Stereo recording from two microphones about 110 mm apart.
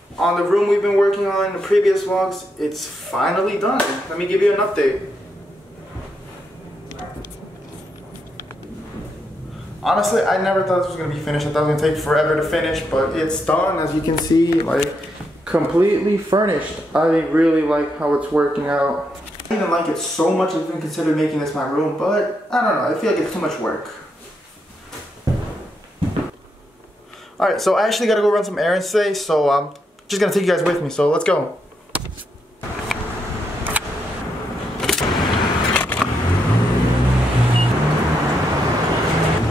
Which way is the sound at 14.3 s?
35° left (ahead or behind).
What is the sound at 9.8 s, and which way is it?
A man's voice, centre (ahead or behind).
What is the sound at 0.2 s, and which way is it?
A man's voice, centre (ahead or behind).